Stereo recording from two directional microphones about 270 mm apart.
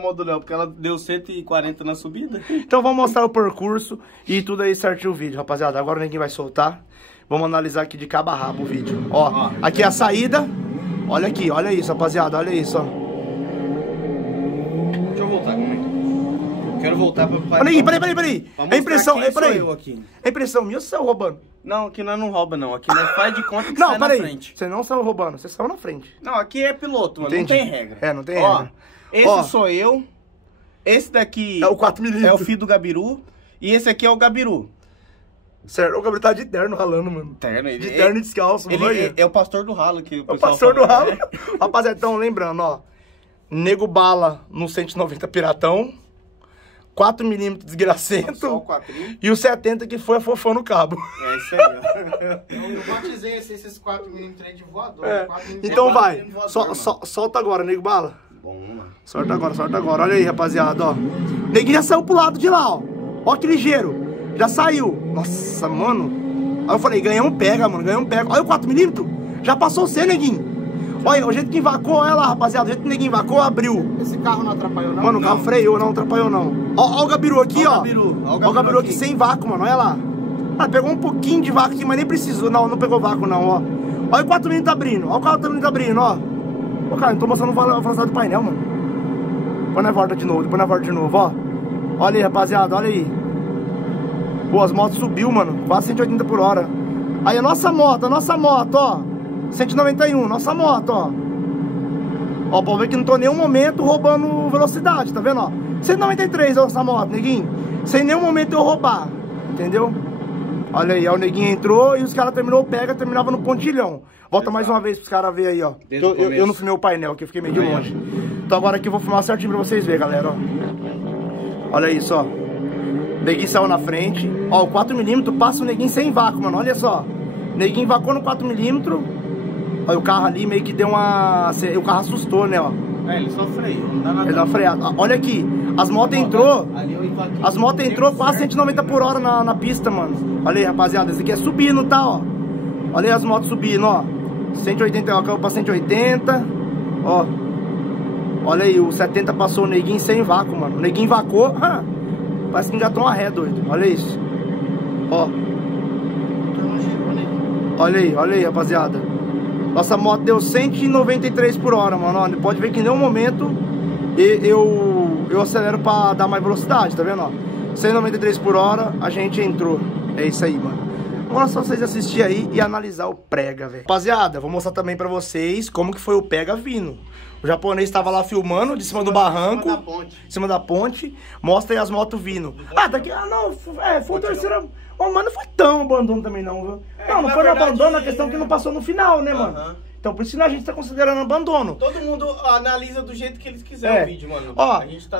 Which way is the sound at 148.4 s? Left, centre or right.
Centre.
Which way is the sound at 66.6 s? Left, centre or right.
Centre.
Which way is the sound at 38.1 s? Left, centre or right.
Centre.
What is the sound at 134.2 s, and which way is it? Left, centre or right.
Speech, centre.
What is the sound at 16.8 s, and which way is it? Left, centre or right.
A man's voice, right.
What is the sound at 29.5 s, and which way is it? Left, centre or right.
A man's voice, right.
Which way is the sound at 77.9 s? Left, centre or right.
Right.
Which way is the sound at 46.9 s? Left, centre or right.
Centre.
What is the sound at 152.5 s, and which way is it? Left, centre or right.
Speech, centre.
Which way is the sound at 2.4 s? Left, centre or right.
Centre.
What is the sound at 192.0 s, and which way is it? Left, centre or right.
Speech, left.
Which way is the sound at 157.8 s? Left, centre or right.
Centre.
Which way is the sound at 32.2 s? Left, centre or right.
Right.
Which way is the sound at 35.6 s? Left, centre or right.
Centre.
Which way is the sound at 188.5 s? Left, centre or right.
Centre.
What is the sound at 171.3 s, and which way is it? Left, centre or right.
Speech, centre.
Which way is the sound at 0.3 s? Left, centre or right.
Centre.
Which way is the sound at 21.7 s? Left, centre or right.
Centre.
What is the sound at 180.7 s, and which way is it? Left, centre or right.
Speech, centre.